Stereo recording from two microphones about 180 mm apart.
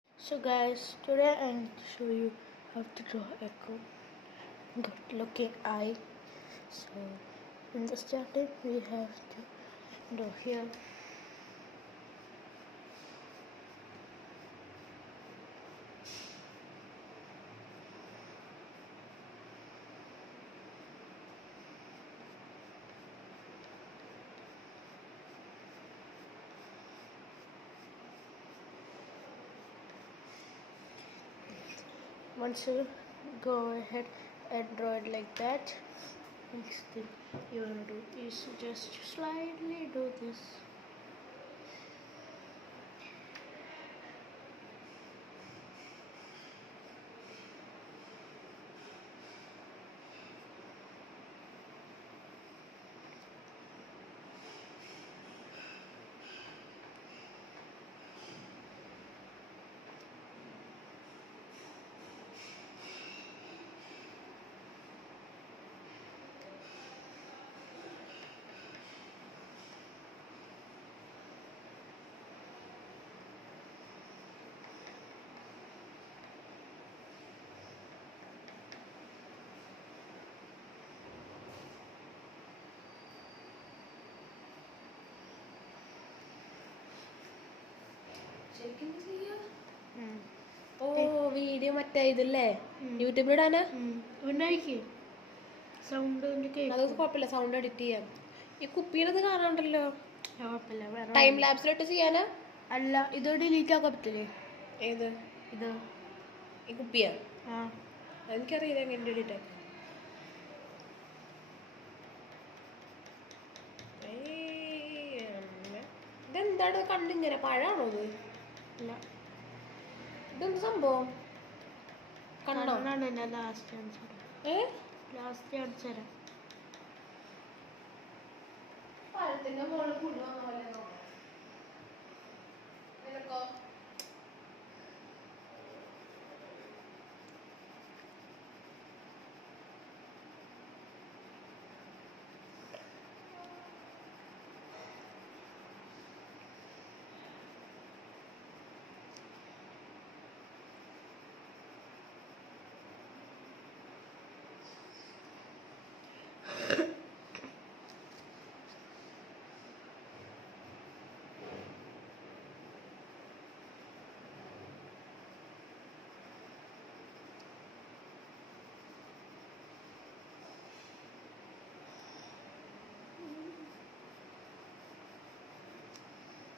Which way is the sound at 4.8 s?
35° left (ahead or behind).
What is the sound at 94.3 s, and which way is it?
A woman's voice, 5° right (ahead or behind).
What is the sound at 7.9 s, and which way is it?
Speech, 25° left (ahead or behind).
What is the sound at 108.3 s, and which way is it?
A woman's voice, 35° left (ahead or behind).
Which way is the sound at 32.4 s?
20° left (ahead or behind).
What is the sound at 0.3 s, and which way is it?
Speech, 30° left (ahead or behind).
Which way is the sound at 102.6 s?
15° left (ahead or behind).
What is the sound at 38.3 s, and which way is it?
A woman's voice, centre (ahead or behind).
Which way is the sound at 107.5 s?
5° left (ahead or behind).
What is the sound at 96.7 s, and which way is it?
A woman's voice, 35° left (ahead or behind).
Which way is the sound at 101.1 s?
30° left (ahead or behind).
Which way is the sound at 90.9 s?
25° left (ahead or behind).